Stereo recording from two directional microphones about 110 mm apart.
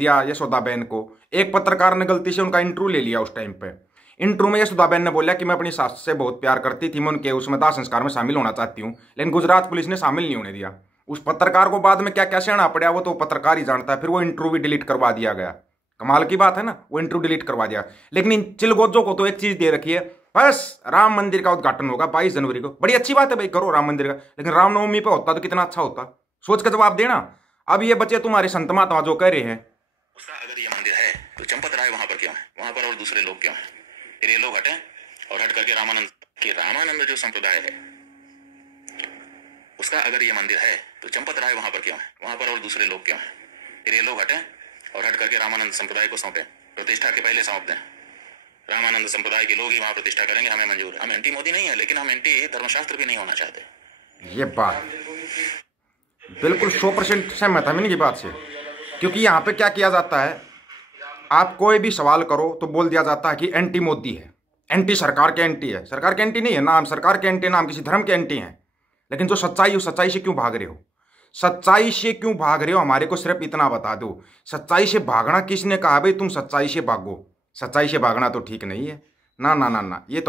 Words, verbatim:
या यशोदाबेन को। एक पत्रकार ने गलती से उनका इंटरव्यू ले लिया उस टाइम पे। इंटरव्यू में यशोदाबेन ने बोला कि मैं अपनी सास से बहुत प्यार करती थी, मैं उनके उसमें दाह संस्कार में शामिल होना चाहती हूँ, लेकिन गुजरात पुलिस ने शामिल नहीं होने दिया। उस पत्रकार को बाद में क्या क्या सहना पड़ा वो तो पत्रकार ही जानता है। फिर वो इंटरव्यू भी डिलीट करवा दिया गया। कमाल की बात है ना, वो इंटरव्यू डिलीट करवा दिया। लेकिन इन चिलगोजों को तो एक चीज दे रखी है, बस राम मंदिर का उद्घाटन होगा बाईस जनवरी को। बड़ी अच्छी बात है भाई, करो राम मंदिर का, लेकिन रामनवमी पर होता तो कितना अच्छा होता। सोच कर जवाब देना। अब ये बच्चे तुम्हारे संत महात्मा जो कह रहे हैं, अगर ये मंदिर है तो चंपत राय वहां पर क्यों है, वहां पर और दूसरे लोग क्यों है? फिर ये लोग हटे और हट करके रामानंद की रामानंद जो संप्रदाय है उसका अगर ये मंदिर है तो चंपत राय वहां पर क्यों है, वहां पर और दूसरे लोग क्यों है? फिर ये लोग हटे और हट करके रामानंद संप्रदाय को सौंपे, प्रतिष्ठा के पहले सौंप दें। रामानंद संप्रदाय के लोग ही वहां प्रतिष्ठा करेंगे, हमें मंजूर। हम एंटी मोदी नहीं है, लेकिन हम एंटी धर्मशास्त्र भी नहीं होना चाहते। ये बात बिल्कुल सौ परसेंट सहमत है मेरी बात से, क्योंकि यहाँ पे क्या किया जाता है, आप कोई भी सवाल करो तो बोल दिया जाता है कि एंटी मोदी है, एंटी सरकार के एंटी है। सरकार के एंटी नहीं है ना, हम सरकार के एंटी, ना हम किसी धर्म के एंटी हैं। लेकिन जो सच्चाई, उस सच्चाई से क्यों भाग रहे हो? सच्चाई से क्यों भाग रहे हो? हमारे को सिर्फ इतना बता दो, सच्चाई से भागना किसने कहा? भाई तुम सच्चाई से भागो। सच्चाई से भागना तो ठीक नहीं है, ना ना ना ना, ये तो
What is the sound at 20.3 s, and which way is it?
A man's voice, 15° left (ahead or behind).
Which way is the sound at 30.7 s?
60° right (ahead or behind).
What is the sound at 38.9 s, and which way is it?
Tick-tock, 50° right (ahead or behind).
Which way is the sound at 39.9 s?
50° right (ahead or behind).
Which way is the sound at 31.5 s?
60° right (ahead or behind).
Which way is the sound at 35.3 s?
50° right (ahead or behind).